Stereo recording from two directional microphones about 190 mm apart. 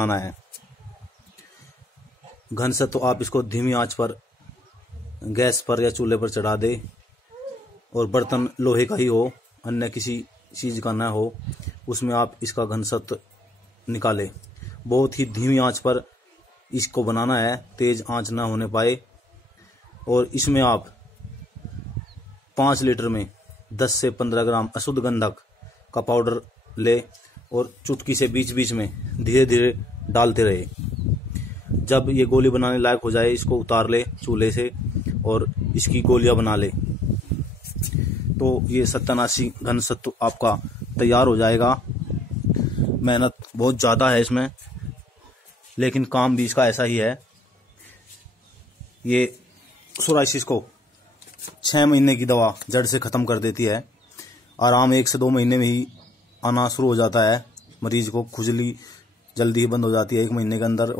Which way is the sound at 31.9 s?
10° left (ahead or behind).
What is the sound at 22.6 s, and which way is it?
Speech, 15° left (ahead or behind).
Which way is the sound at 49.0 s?
5° left (ahead or behind).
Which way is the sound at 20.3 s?
15° left (ahead or behind).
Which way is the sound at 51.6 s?
20° left (ahead or behind).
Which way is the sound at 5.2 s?
15° left (ahead or behind).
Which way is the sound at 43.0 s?
25° left (ahead or behind).